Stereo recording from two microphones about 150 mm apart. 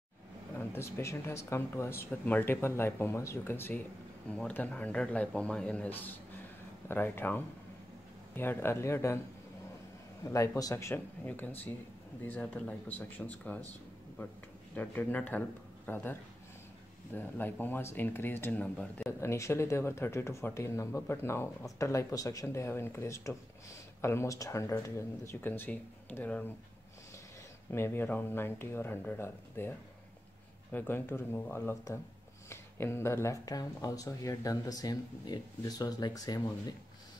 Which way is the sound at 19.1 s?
15° left (ahead or behind).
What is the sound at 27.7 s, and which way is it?
Speech, 15° left (ahead or behind).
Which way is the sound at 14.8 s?
10° left (ahead or behind).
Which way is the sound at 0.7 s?
15° left (ahead or behind).